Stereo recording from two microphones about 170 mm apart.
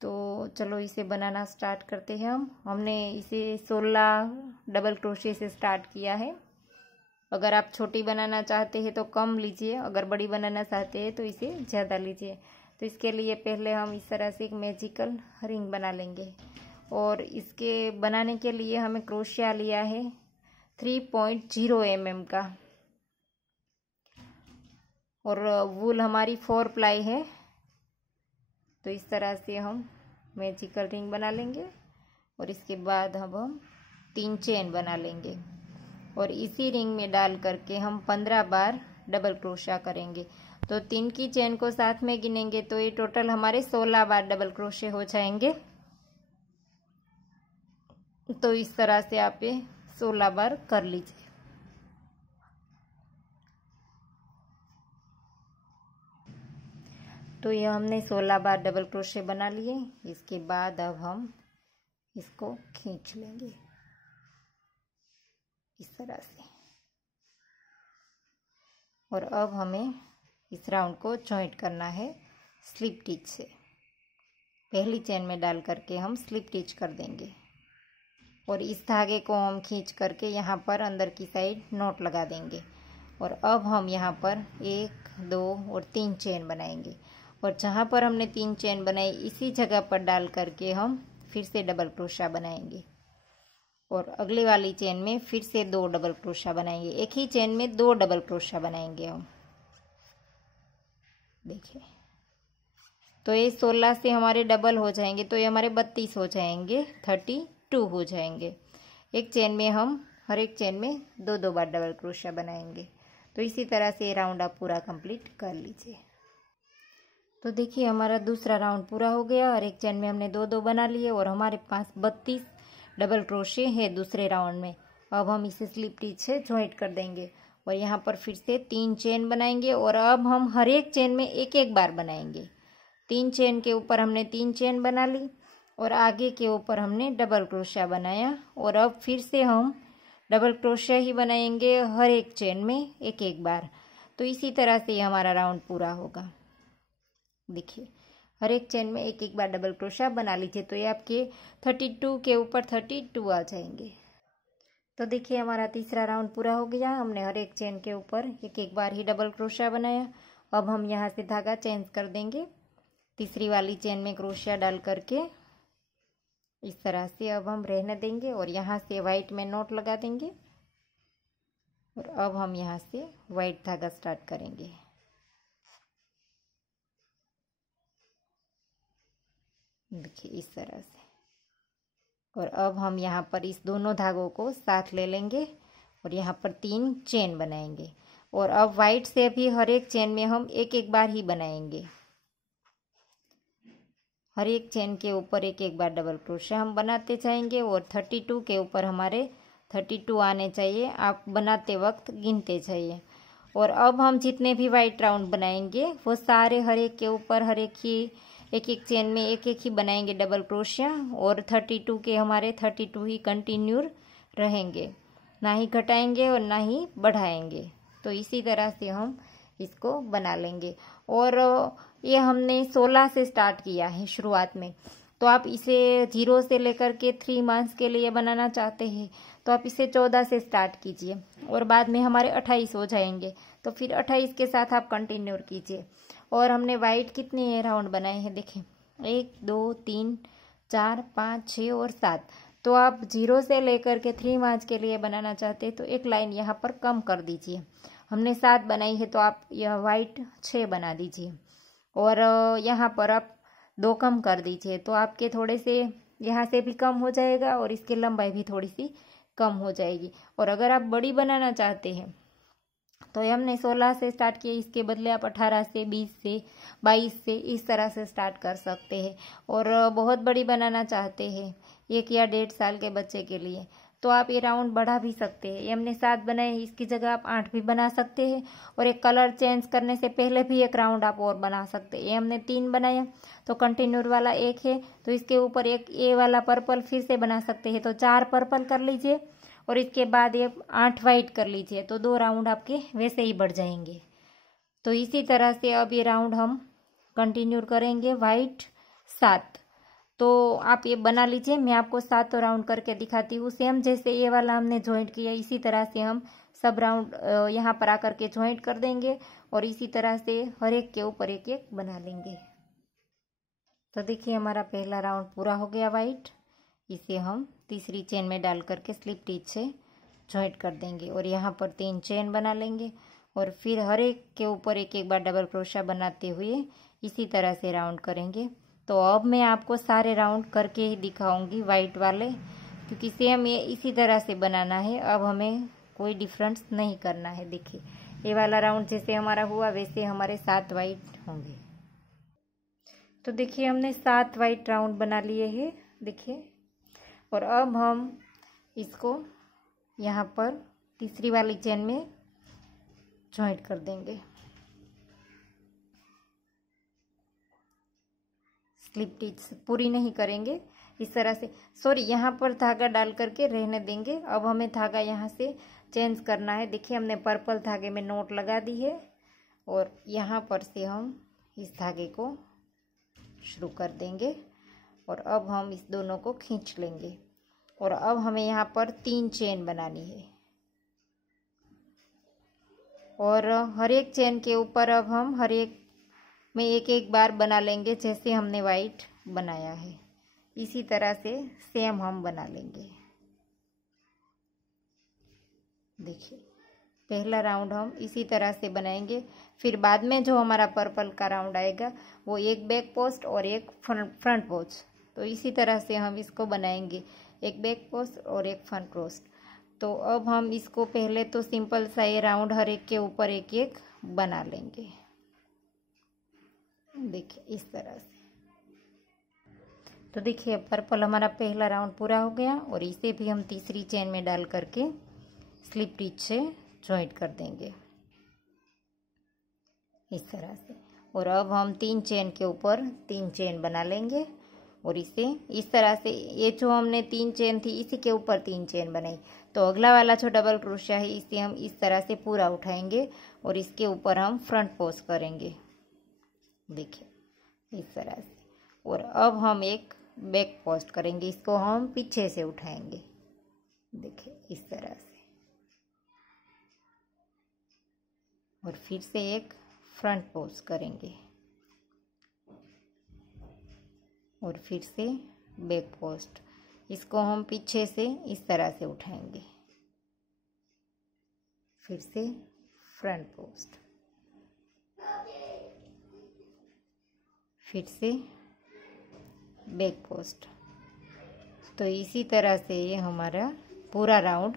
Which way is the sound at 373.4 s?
25° left (ahead or behind).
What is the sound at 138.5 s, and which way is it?
Speech, 25° left (ahead or behind).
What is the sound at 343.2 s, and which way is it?
A woman's voice, 5° left (ahead or behind).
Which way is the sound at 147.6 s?
25° left (ahead or behind).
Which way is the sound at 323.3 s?
25° left (ahead or behind).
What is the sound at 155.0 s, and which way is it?
A woman's voice, 5° left (ahead or behind).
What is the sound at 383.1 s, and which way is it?
A woman's voice, 20° left (ahead or behind).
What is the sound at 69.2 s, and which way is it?
A woman's voice, 20° left (ahead or behind).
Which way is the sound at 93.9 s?
25° left (ahead or behind).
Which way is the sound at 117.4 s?
25° left (ahead or behind).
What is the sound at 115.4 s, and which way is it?
A woman's voice, 15° left (ahead or behind).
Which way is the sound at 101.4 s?
25° left (ahead or behind).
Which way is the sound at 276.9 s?
5° left (ahead or behind).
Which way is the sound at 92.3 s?
25° left (ahead or behind).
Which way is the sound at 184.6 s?
30° left (ahead or behind).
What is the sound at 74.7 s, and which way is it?
A woman's voice, 25° left (ahead or behind).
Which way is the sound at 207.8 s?
25° left (ahead or behind).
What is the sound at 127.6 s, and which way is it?
A woman's voice, 25° left (ahead or behind).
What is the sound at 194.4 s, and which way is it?
Speech, 25° left (ahead or behind).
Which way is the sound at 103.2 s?
30° left (ahead or behind).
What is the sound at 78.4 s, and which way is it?
A woman's voice, 25° left (ahead or behind).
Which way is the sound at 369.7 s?
25° left (ahead or behind).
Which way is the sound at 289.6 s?
10° left (ahead or behind).